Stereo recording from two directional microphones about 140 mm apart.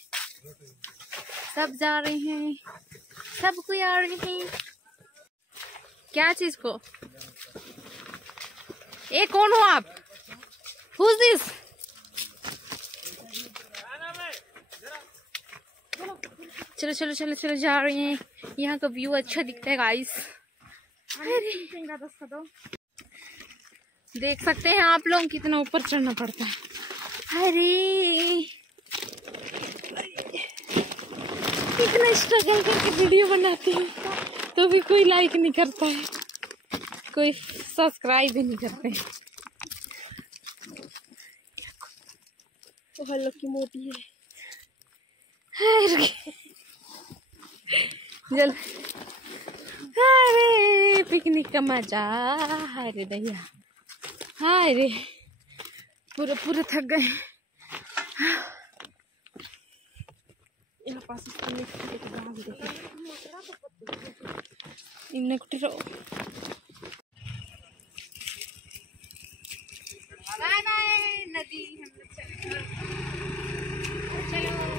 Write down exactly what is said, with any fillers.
सब जा रहे हैं, सब कोई आ रहे हैं। क्या चीज को? ये कौन हो आप? Who's this? चलो चलो चलो चलो जा रहे हैं। यहाँ का व्यू अच्छा दिखता है गाइस। देख सकते हैं आप लोग कितना ऊपर चढ़ना पड़ता है। अरे इतना स्ट्रगल करके वीडियो बनाते हैं तो भी कोई लाइक नहीं करता है, कोई सब्सक्राइब भी नहीं करते हैं। तो हल्लो की मोटी है। जल अरे पिकनिक का मजा। अरे दैया, अरे पूरे पूरे थक गए। पास इन्हें कुछ रो बाय बाय नदी हम लोग चलो चलो।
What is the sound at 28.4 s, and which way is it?
Crumpling, 35° right (ahead or behind).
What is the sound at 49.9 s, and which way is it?
Speech, 45° right (ahead or behind).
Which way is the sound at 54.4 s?
45° right (ahead or behind).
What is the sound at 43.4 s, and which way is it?
Speech, 45° left (ahead or behind).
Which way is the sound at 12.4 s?
30° right (ahead or behind).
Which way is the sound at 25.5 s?
40° right (ahead or behind).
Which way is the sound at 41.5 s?
20° right (ahead or behind).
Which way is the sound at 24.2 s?
15° right (ahead or behind).